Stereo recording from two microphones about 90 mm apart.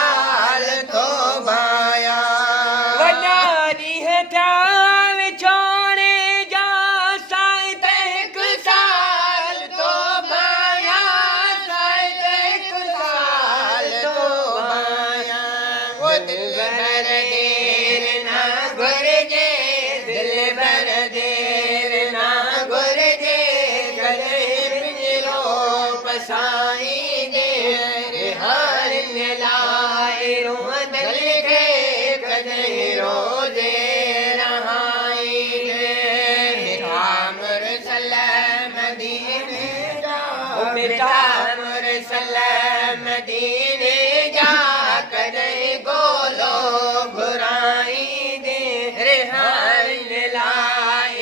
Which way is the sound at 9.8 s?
80° left.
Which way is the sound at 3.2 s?
5° left (ahead or behind).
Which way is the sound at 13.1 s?
40° left (ahead or behind).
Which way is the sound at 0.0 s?
30° left (ahead or behind).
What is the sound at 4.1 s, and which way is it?
Singing, 10° left (ahead or behind).